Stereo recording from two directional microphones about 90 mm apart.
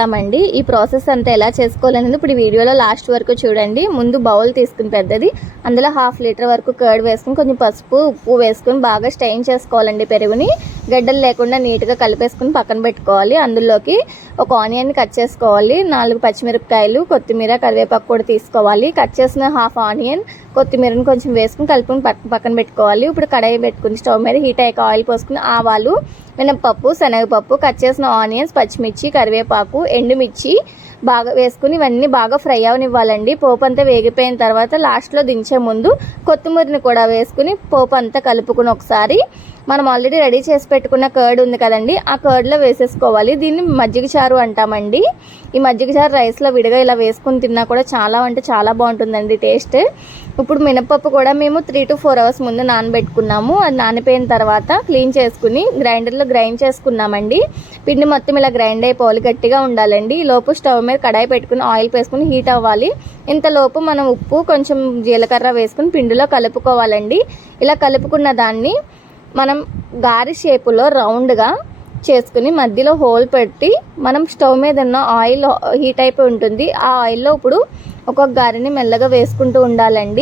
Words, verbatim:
అండి ఈ ప్రాసెస్ అంతా ఎలా చేసుకోవాలనేది ఇప్పుడు వీడియోలో లాస్ట్ వరకు చూడండి. ముందు బౌల్ తీసుకుని పెద్దది, అందులో హాఫ్ లీటర్ వరకు కర్డ్ వేసుకుని కొంచెం పసుపు ఉప్పు వేసుకుని బాగా స్టెయిన్ చేసుకోవాలండి. పెరుగుని గడ్డలు లేకుండా నీట్గా కలిపేసుకుని పక్కన పెట్టుకోవాలి. అందులోకి ఒక ఆనియన్ కట్ చేసుకోవాలి, నాలుగు పచ్చిమిరపకాయలు, కొత్తిమీర, కరివేపాకు కూడా తీసుకోవాలి. కట్ చేసిన హాఫ్ ఆనియన్ కొత్తిమీరని కొంచెం వేసుకుని కలుపుకుని పక్కన పెట్టుకోవాలి. ఇప్పుడు కడాయి పెట్టుకుని స్టవ్ మీద హీట్ అయ్యాక ఆయిల్ పోసుకుని ఆవాలు, మినపప్పు, శనగపప్పు, కట్ చేసిన ఆనియన్స్, పచ్చిమిర్చి, కరివేపాకు, ఎండుమిర్చి బాగా వేసుకుని ఇవన్నీ బాగా ఫ్రై అవనివ్వాలండి. పోపు అంతా వేగిపోయిన తర్వాత లాస్ట్లో దించే ముందు కొత్తిమీరని కూడా వేసుకుని పోపు అంతా కలుపుకుని ఒకసారి మనం ఆల్రెడీ రెడీ చేసి పెట్టుకున్న కర్డ్ ఉంది కదండి, ఆ కర్డ్లో వేసేసుకోవాలి. దీన్ని మజ్జిగ చారు అంటామండి. ఈ మజ్జిగ చారు రైస్లో విడిగా ఇలా వేసుకుని తిన్నా కూడా చాలా అంటే చాలా బాగుంటుందండి టేస్ట్. ఇప్పుడు మినపప్పు కూడా మేము త్రీ టు ఫోర్ అవర్స్ ముందు నానబెట్టుకున్నాము. అది నానిపోయిన తర్వాత క్లీన్ చేసుకుని గ్రైండర్లో గ్రైండ్ చేసుకున్నామండి. పిండి మొత్తం ఇలా గ్రైండ్ అయిపోవాలి, గట్టిగా ఉండాలండి. ఈ లోపు స్టవ్ మీద కడాయి పెట్టుకుని ఆయిల్ వేసుకుని హీట్ అవ్వాలి. ఇంతలోపు మనం ఉప్పు కొంచెం జీలకర్ర వేసుకుని పిండిలో కలుపుకోవాలండి. ఇలా కలుపుకున్న దాన్ని మనం గారి షేపులో రౌండ్గా చేసుకుని మధ్యలో హోల్ పెట్టి మనం స్టవ్ మీద ఉన్న ఆయిల్ హీట్ అయిపోయి ఉంటుంది. ఆ ఆయిల్లో ఇప్పుడు ఒక్కొక్క గారిని మెల్లగా వేసుకుంటూ ఉండాలండి.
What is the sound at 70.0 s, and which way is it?
A woman's voice, 30° right (ahead or behind).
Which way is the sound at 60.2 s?
30° right (ahead or behind).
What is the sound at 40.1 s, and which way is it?
A woman's voice, 35° right (ahead or behind).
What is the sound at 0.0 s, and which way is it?
A woman's voice, 45° right (ahead or behind).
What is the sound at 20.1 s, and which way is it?
Speech, 25° right (ahead or behind).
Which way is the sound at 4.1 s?
35° right (ahead or behind).